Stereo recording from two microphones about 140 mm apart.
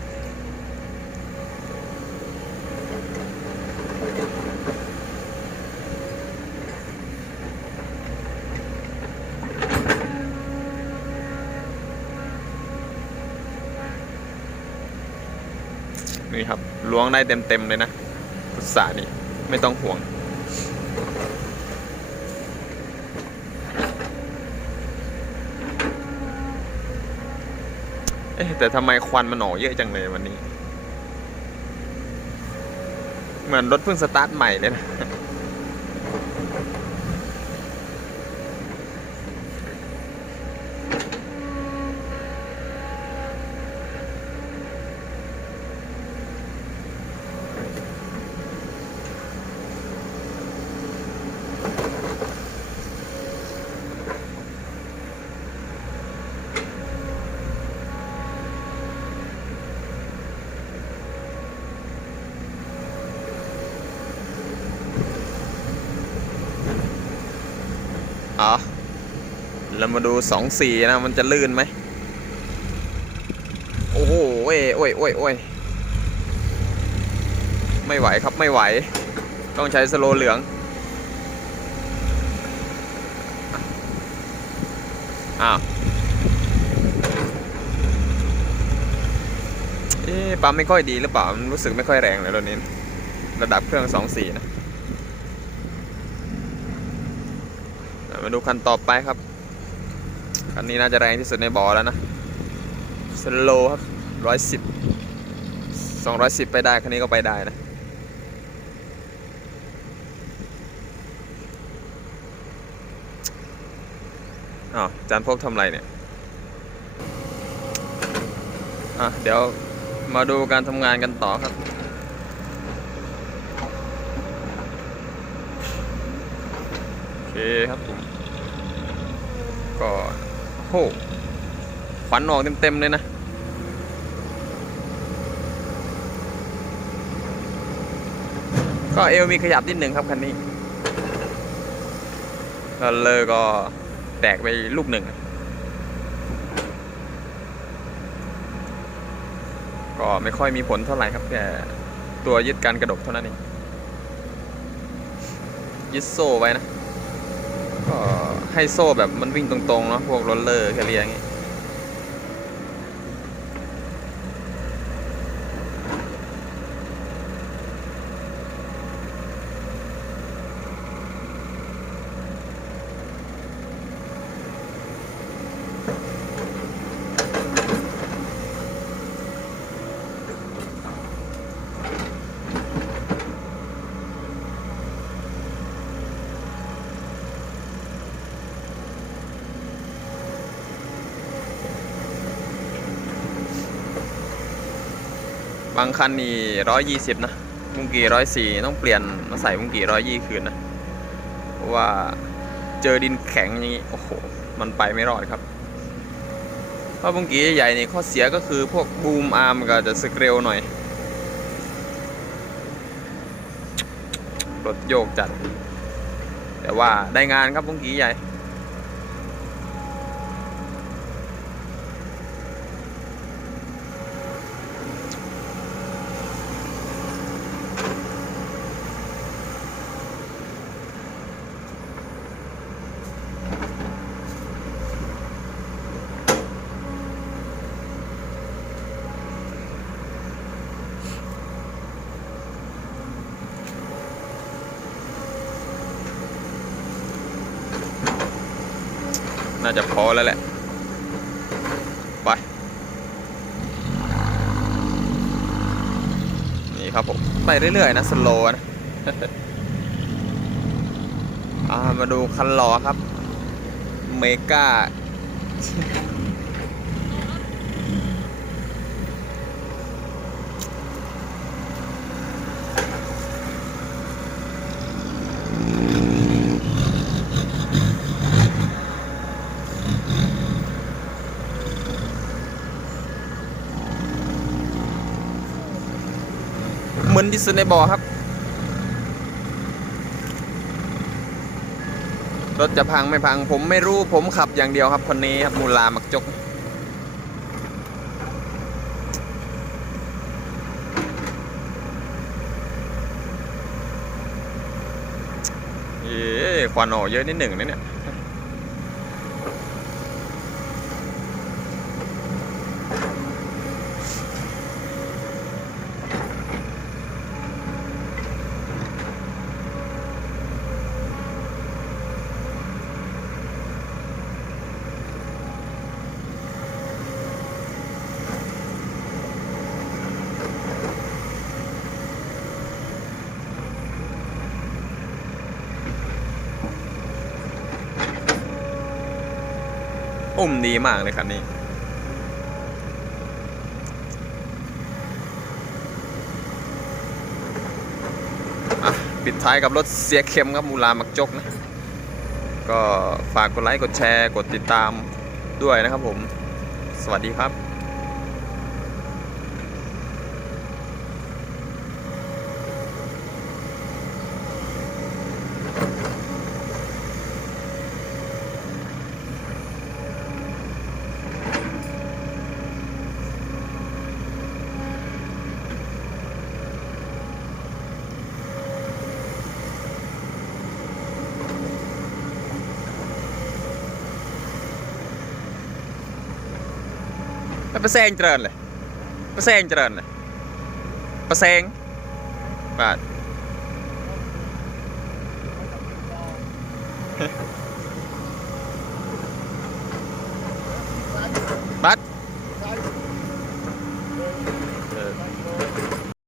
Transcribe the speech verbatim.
นี่ครับล้วงได้เต็มๆเลยนะพุทรานี่ไม่ต้องห่วงเอ๊ะแต่ทำไมควันมันหนอเยอะจังเลยวันนี้เหมือนรถเพิ่งสตาร์ทใหม่เลยนะอ๋อเรามาดูสองสี่นะมันจะลื่นไหมโอ้โหโอ้ยโอ้ยโอ้ยโอ้ยไม่ไหวครับไม่ไหวต้องใช้สโลว์เหลืองอ้าวเอ๊ะปั๊มไม่ค่อยดีหรือเปล่ามันรู้สึกไม่ค่อยแรงเลยรถนี้ระดับเครื่องสองสี่นะมาดูคันต่อไปครับคันนี้น่าจะแรงที่สุดในบ่อแล้วนะสโลว์ครับร้อยสิบสองร้อยสิบไปได้คันนี้ก็ไปได้นะอ๋อจานพบทำไรเนี่ยอ่ะเดี๋ยวมาดูการทำงานกันต่อครับโอเคครับผมก็โหควันออกเต็มๆเลยนะก็เอวมีขยับนิดหนึ่งครับคันนี้ก็เลยก็แตกไปลูกหนึ่งก็ไม่ค่อยมีผลเท่าไหร่ครับแค่ตัวยึดการกระดกเท่านั้นเองยึดโซ่ไว้นะก็ให้โซ่แบบมันวิ่งตรงๆเนาะพวกโรลเลอร์แคเรียอย่างงี้บางคันนี่ร้อยยี่สิบนะมุ้งกี่ร้อยสี่ต้องเปลี่ยนมาใส่มุ้งกี่ร้อยยี่คืนนะเพราะว่าเจอดินแข็งอย่างนี้โอ้โหมันไปไม่รอดครับเพราะมุ้งกี่ใหญ่นี่ข้อเสียก็คือพวกบูมอาร์มก็จะสึกเร็วหน่อย รถโยกจัดแต่ว่าได้งานครับลุงกีใหญ่น่าจะพอแล้วแหละไปนี่ครับผมไปเรื่อยๆนะสโลว์นะ มาดูคันล้อครับเมกา เหมือนที่สุดในบ่อครับรถจะพังไม่พังผมไม่รู้ผมขับอย่างเดียวครับคนนี้ครับมูลามักจกเอ๊ะควันออกเยอะนิดหนึ่งนะเนี่ยอุ้มดีมากเลยคันนี้ปิดท้ายกับรถเสียเข็มครับมูลามักจกนะก็ฝากกดไลค์กดแชร์กดติดตามด้วยนะครับผมสวัสดีครับไปแซงเจริญเลยไปแซงเจริญเลยไปแซงบาดบัด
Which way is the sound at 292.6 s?
20° right (ahead or behind).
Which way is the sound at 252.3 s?
5° right (ahead or behind).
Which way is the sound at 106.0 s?
20° right (ahead or behind).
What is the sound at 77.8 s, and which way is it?
Speech, 10° right (ahead or behind).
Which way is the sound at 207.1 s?
5° right (ahead or behind).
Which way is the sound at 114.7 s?
5° right (ahead or behind).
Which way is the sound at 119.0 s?
10° right (ahead or behind).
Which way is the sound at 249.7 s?
Centre (ahead or behind).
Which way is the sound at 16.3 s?
Centre (ahead or behind).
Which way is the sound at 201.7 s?
15° left (ahead or behind).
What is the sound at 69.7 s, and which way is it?
Speech, 20° right (ahead or behind).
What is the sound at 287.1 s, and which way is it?
Speech, 25° right (ahead or behind).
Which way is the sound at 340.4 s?
10° left (ahead or behind).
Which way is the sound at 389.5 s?
Centre (ahead or behind).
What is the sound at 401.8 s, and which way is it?
Speech, 15° right (ahead or behind).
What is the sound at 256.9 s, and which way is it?
Speech, 20° right (ahead or behind).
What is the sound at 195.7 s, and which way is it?
Speech, 10° right (ahead or behind).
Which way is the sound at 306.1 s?
10° left (ahead or behind).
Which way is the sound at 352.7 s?
15° left (ahead or behind).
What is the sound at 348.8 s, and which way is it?
Speech, 5° right (ahead or behind).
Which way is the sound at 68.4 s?
20° right (ahead or behind).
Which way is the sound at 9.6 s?
15° left (ahead or behind).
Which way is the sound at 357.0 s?
10° left (ahead or behind).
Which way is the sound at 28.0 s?
5° left (ahead or behind).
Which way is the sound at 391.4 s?
Centre (ahead or behind).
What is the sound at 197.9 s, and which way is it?
Speech, 20° left (ahead or behind).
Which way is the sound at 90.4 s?
10° right (ahead or behind).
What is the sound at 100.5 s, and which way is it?
Speech, 20° right (ahead or behind).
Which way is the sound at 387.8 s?
15° right (ahead or behind).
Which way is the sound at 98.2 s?
5° right (ahead or behind).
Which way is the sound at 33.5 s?
10° right (ahead or behind).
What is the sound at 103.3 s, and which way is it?
Speech, 20° right (ahead or behind).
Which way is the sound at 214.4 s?
15° left (ahead or behind).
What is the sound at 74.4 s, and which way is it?
Speech, 10° right (ahead or behind).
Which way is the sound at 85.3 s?
Centre (ahead or behind).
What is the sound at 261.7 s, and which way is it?
Speech, 25° right (ahead or behind).